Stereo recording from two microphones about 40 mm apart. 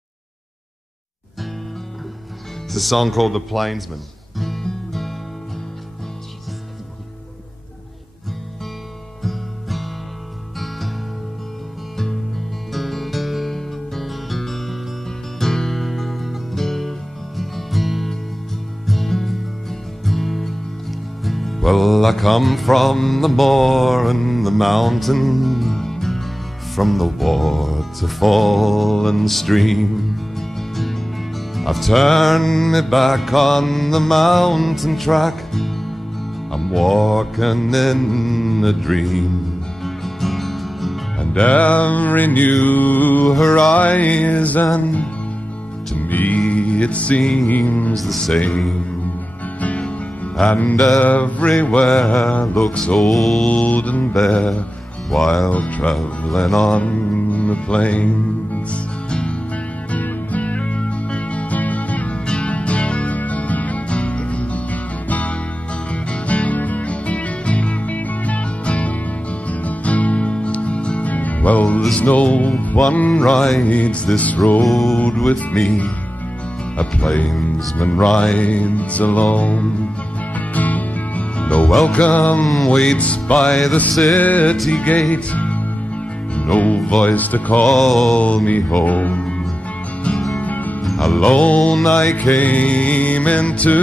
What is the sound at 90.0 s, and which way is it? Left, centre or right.
Music, left.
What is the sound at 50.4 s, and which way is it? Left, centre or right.
Music, left.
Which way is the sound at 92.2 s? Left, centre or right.
Left.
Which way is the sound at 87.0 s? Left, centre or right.
Left.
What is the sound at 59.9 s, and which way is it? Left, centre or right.
Music, left.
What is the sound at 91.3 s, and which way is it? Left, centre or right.
Music, left.